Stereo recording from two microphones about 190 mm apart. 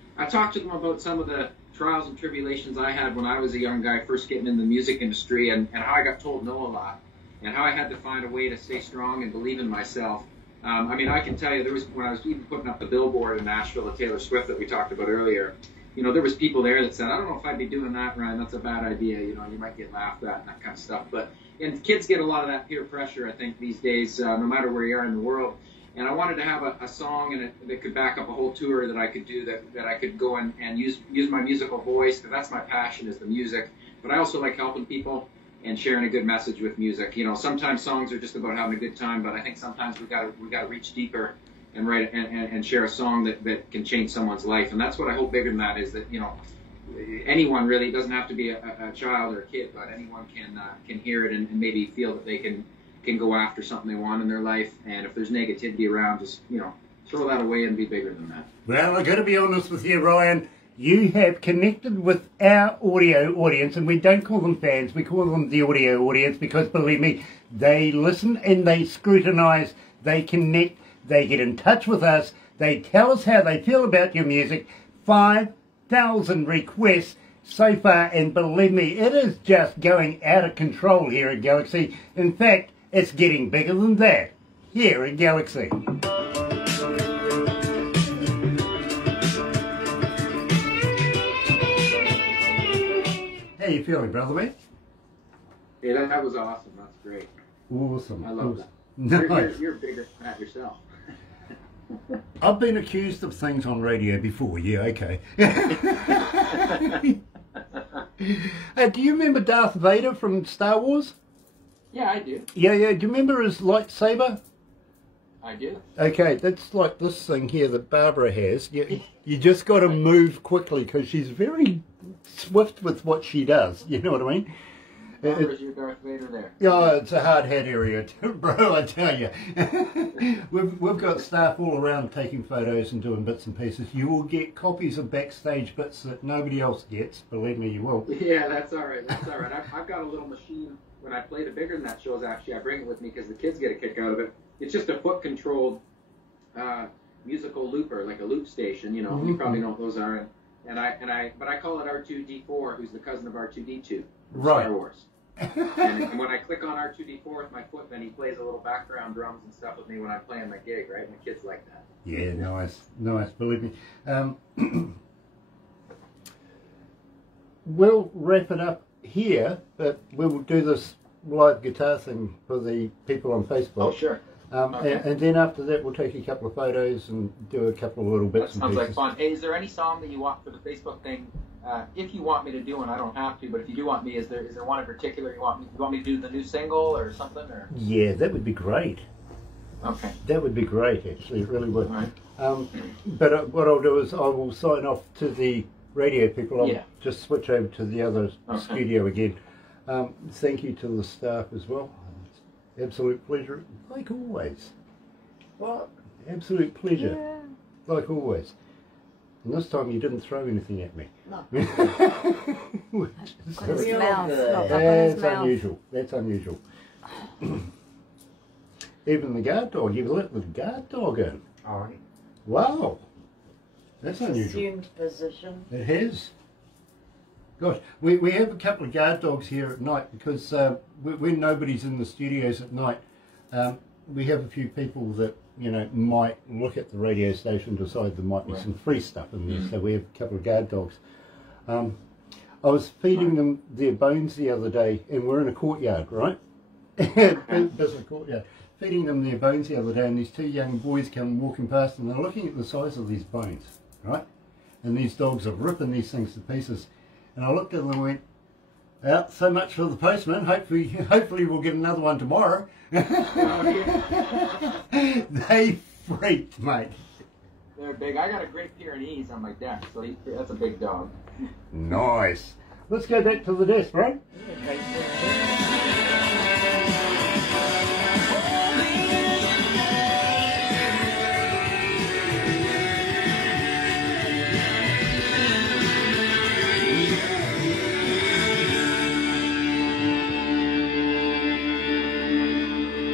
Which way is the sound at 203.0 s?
5° left (ahead or behind).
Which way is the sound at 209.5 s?
Centre (ahead or behind).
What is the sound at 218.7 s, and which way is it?
Speech, 10° left (ahead or behind).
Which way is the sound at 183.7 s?
30° right (ahead or behind).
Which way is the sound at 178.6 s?
35° right (ahead or behind).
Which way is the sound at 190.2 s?
Centre (ahead or behind).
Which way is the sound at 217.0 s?
5° left (ahead or behind).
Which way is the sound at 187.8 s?
Centre (ahead or behind).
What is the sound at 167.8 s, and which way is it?
Speech, centre (ahead or behind).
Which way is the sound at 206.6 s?
10° left (ahead or behind).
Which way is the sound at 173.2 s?
Centre (ahead or behind).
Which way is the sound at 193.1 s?
Centre (ahead or behind).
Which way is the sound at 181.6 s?
35° right (ahead or behind).